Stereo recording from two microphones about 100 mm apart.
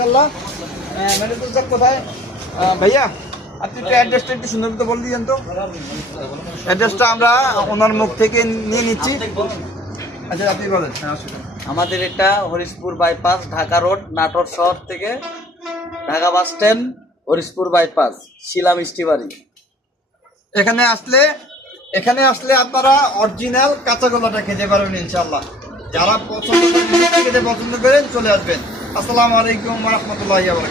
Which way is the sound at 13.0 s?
25° left (ahead or behind).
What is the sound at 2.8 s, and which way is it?
Speech, 35° left (ahead or behind).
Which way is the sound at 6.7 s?
25° left (ahead or behind).